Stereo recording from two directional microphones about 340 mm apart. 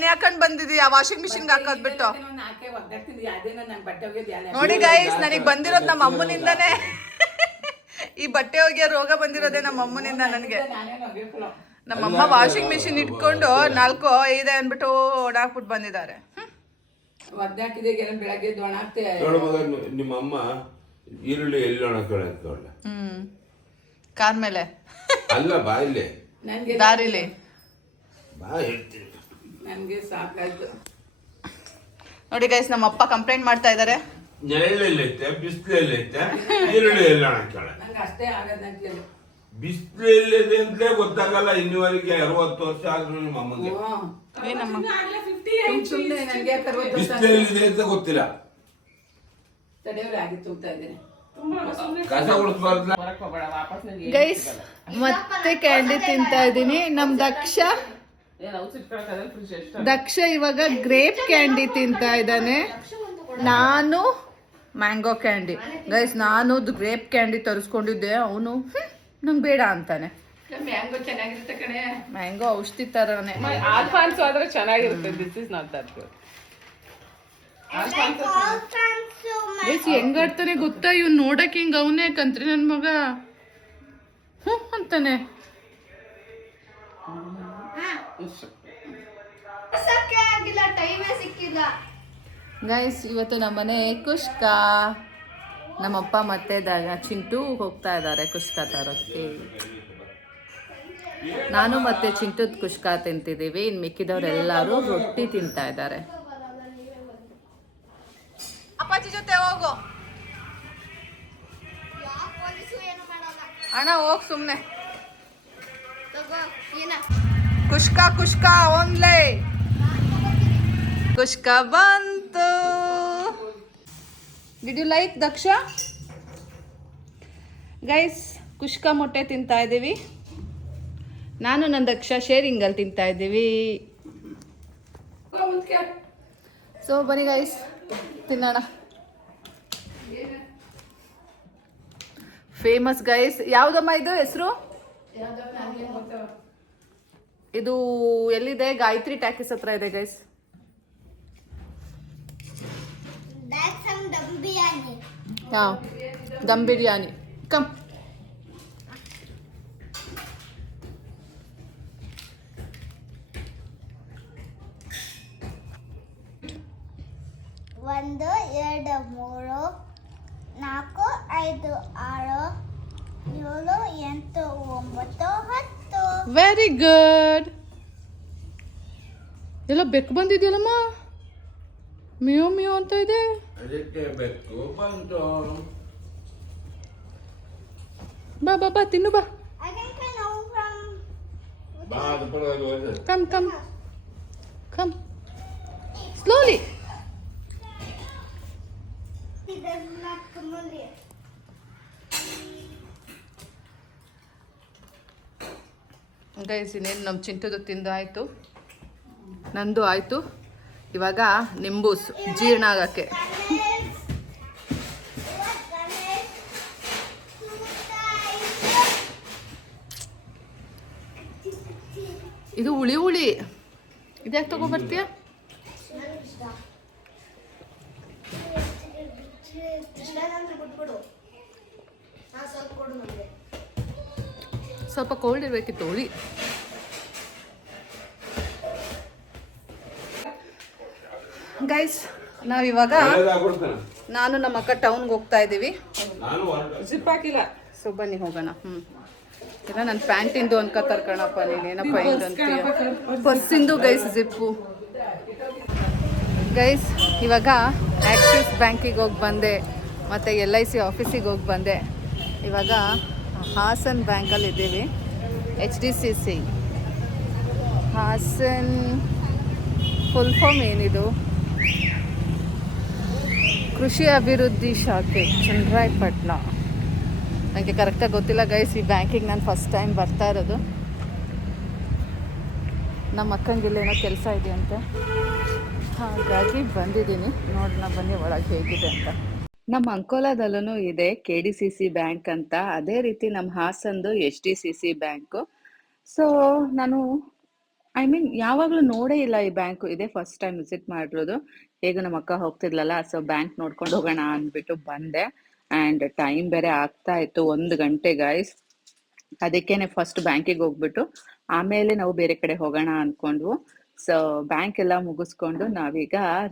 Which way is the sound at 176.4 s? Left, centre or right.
Left.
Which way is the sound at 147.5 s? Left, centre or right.
Centre.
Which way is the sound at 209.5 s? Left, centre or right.
Centre.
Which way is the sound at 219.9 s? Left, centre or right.
Centre.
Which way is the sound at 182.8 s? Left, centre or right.
Left.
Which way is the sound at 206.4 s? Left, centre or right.
Centre.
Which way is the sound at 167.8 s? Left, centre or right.
Centre.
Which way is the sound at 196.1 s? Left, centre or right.
Centre.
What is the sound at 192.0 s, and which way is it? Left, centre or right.
A man's voice, centre.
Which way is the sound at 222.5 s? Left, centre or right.
Centre.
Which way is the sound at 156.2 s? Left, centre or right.
Centre.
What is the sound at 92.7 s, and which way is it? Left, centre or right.
Speech, centre.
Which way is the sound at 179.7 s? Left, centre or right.
Left.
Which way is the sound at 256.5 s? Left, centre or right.
Centre.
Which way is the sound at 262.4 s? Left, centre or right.
Centre.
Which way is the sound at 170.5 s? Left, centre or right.
Centre.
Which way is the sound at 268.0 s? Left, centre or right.
Centre.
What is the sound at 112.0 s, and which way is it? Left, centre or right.
Music, right.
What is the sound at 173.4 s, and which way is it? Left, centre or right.
A child's voice, centre.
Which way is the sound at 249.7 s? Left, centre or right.
Centre.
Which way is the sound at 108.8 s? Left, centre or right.
Centre.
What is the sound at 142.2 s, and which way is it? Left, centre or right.
A woman's voice, centre.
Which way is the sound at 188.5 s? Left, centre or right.
Centre.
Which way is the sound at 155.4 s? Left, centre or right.
Centre.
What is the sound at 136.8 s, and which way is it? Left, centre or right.
A woman's voice, centre.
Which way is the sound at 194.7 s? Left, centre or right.
Centre.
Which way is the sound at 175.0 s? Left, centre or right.
Centre.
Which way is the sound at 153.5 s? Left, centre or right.
Left.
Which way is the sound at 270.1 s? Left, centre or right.
Centre.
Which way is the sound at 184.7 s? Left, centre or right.
Centre.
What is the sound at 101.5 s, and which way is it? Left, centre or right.
A woman's voice, centre.